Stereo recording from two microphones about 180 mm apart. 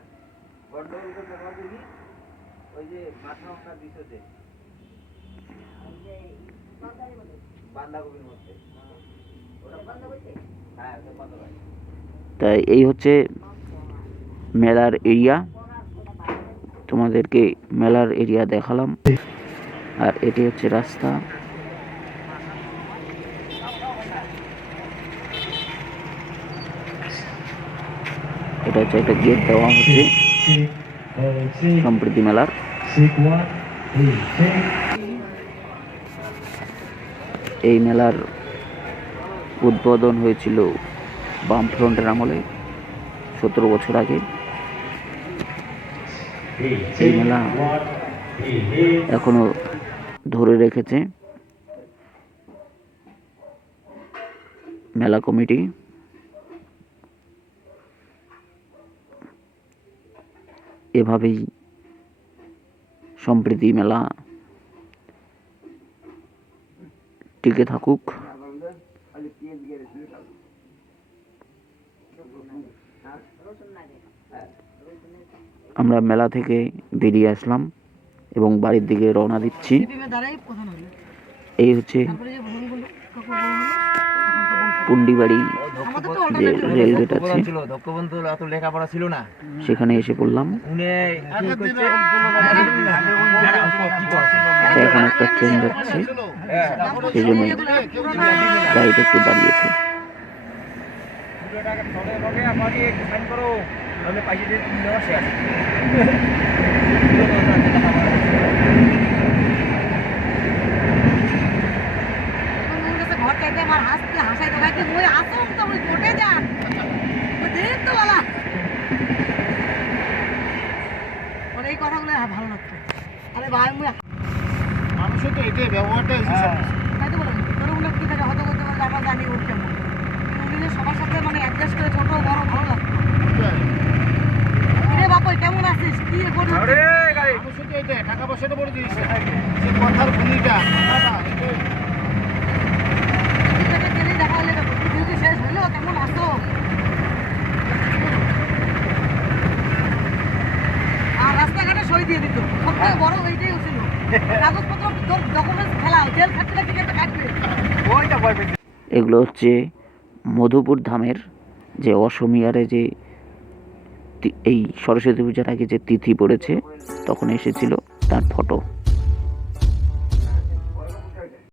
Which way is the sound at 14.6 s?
Centre (ahead or behind).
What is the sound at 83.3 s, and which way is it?
Music, 5° right (ahead or behind).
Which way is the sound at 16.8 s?
5° left (ahead or behind).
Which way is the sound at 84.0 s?
15° right (ahead or behind).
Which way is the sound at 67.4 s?
5° left (ahead or behind).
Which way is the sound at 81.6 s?
Centre (ahead or behind).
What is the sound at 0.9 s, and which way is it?
Speech, 5° left (ahead or behind).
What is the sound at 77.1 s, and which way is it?
Speech, 20° right (ahead or behind).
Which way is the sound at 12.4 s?
5° left (ahead or behind).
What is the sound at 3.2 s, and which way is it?
Speech, 10° left (ahead or behind).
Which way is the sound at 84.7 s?
5° left (ahead or behind).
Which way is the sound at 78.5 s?
5° right (ahead or behind).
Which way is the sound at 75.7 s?
10° right (ahead or behind).